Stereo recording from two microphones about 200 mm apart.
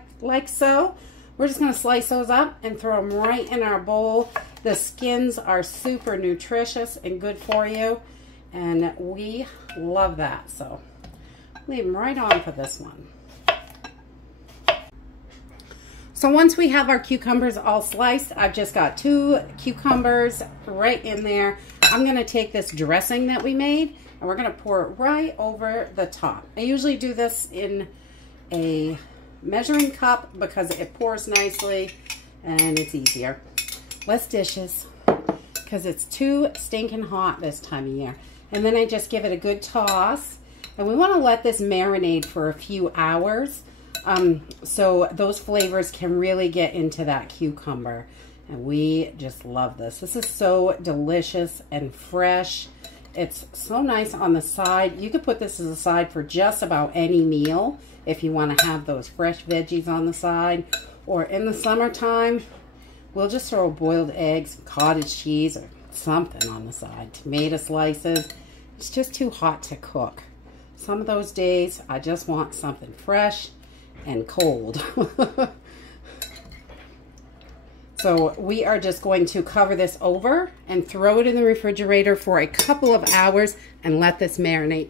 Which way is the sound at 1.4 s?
40° left (ahead or behind).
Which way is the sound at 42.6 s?
40° left (ahead or behind).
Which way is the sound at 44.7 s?
40° left (ahead or behind).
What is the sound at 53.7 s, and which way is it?
Speech, 35° left (ahead or behind).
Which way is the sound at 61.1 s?
40° left (ahead or behind).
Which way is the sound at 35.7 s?
40° left (ahead or behind).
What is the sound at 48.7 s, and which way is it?
Cutlery, 45° left (ahead or behind).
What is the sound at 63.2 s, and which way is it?
Speech, 40° left (ahead or behind).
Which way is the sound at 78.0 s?
45° left (ahead or behind).